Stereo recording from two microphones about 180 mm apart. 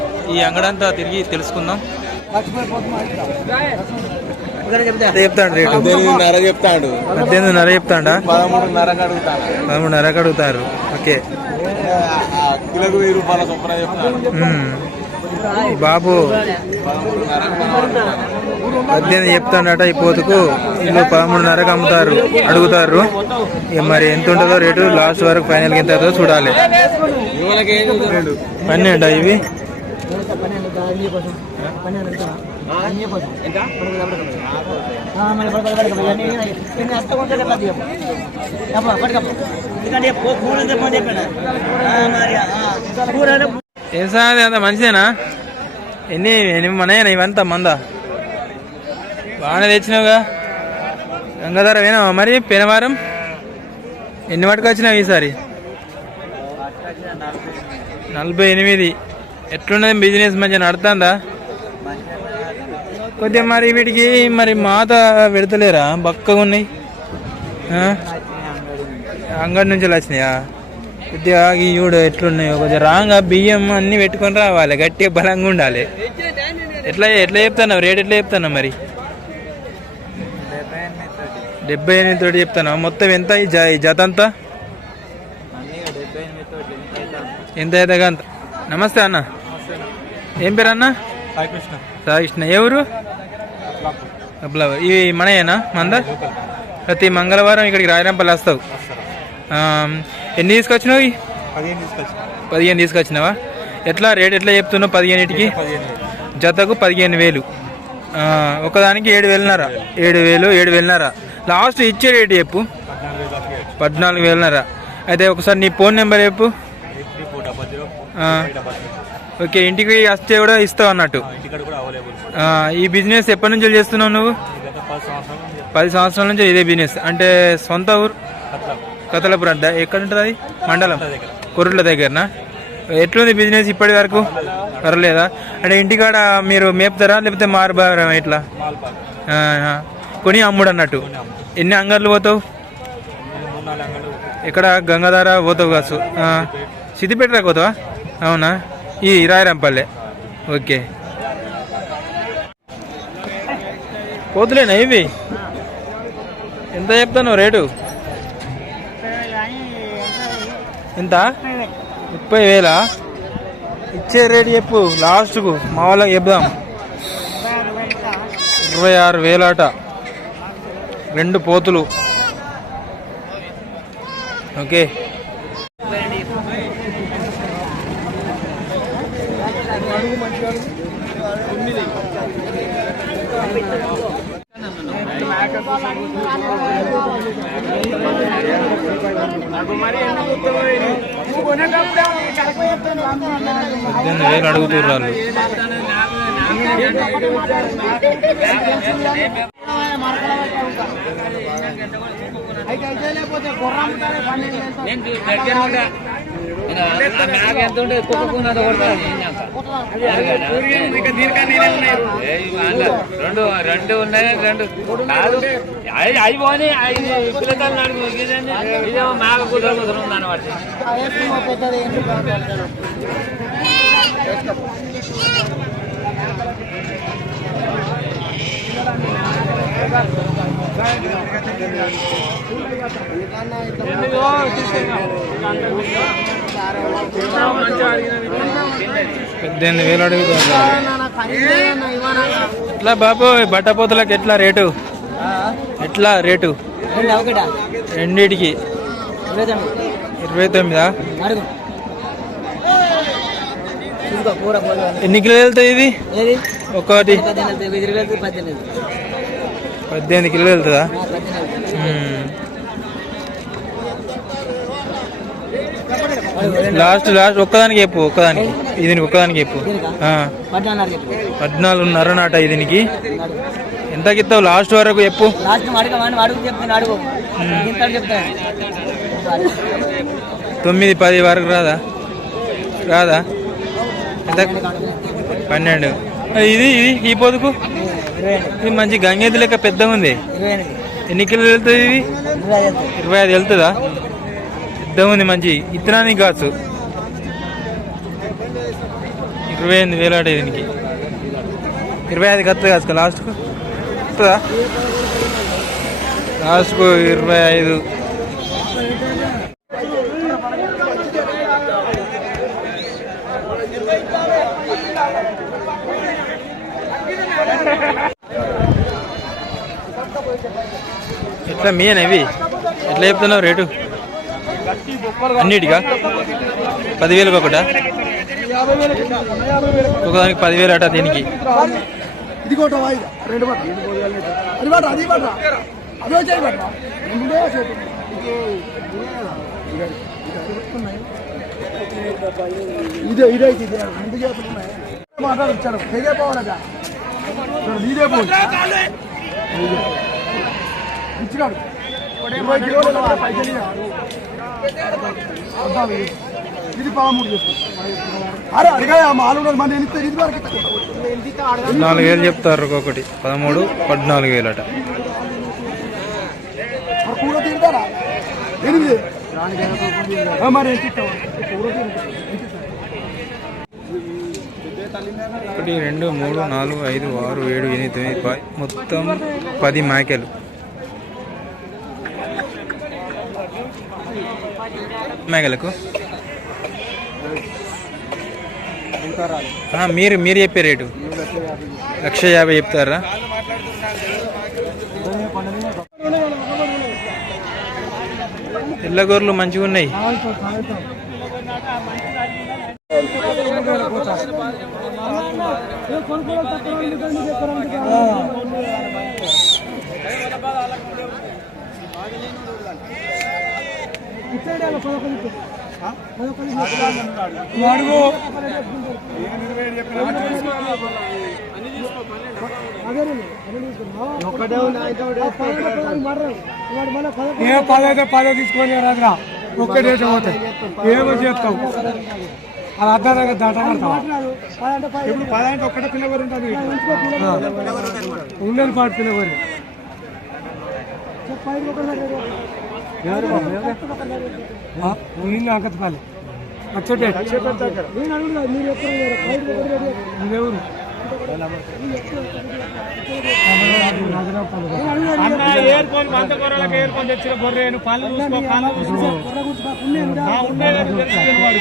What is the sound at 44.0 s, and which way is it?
Speech, centre (ahead or behind).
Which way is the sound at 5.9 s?
35° left (ahead or behind).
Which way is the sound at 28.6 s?
10° left (ahead or behind).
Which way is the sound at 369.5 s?
60° left (ahead or behind).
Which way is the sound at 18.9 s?
15° left (ahead or behind).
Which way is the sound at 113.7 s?
10° left (ahead or behind).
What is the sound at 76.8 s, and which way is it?
A man's voice, 5° left (ahead or behind).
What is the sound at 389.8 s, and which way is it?
Speech, 5° left (ahead or behind).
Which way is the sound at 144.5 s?
10° left (ahead or behind).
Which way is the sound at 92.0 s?
10° left (ahead or behind).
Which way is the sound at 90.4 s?
10° left (ahead or behind).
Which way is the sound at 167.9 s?
90° left.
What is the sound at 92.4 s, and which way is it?
Speech, 10° left (ahead or behind).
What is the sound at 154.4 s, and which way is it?
A man's voice, 10° left (ahead or behind).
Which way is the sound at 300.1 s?
Centre (ahead or behind).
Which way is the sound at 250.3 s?
5° left (ahead or behind).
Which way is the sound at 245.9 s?
5° left (ahead or behind).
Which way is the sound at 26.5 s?
35° left (ahead or behind).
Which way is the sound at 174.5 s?
10° left (ahead or behind).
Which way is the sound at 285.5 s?
Centre (ahead or behind).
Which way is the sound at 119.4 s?
5° left (ahead or behind).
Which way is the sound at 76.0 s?
65° left (ahead or behind).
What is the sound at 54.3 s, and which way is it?
A man's voice, 20° left (ahead or behind).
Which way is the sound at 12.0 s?
20° left (ahead or behind).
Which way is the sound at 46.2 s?
10° left (ahead or behind).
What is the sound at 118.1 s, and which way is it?
A man's voice, 5° left (ahead or behind).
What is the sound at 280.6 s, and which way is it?
A man's voice, 5° left (ahead or behind).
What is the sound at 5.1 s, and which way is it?
A man's voice, 15° left (ahead or behind).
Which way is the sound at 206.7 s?
60° left (ahead or behind).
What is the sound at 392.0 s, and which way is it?
Speech, 5° left (ahead or behind).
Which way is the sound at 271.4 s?
5° left (ahead or behind).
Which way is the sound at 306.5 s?
5° left (ahead or behind).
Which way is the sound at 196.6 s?
75° left (ahead or behind).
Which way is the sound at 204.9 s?
80° left.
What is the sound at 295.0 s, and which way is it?
A man's voice, 5° left (ahead or behind).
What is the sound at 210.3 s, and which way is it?
A man's voice, 55° left (ahead or behind).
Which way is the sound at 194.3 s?
5° left (ahead or behind).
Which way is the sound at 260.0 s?
10° left (ahead or behind).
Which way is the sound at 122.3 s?
10° left (ahead or behind).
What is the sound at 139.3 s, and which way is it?
A man's voice, 10° left (ahead or behind).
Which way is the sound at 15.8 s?
15° left (ahead or behind).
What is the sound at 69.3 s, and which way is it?
A man's voice, 10° left (ahead or behind).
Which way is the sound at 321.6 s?
10° left (ahead or behind).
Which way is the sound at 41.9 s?
40° left (ahead or behind).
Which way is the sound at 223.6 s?
50° left (ahead or behind).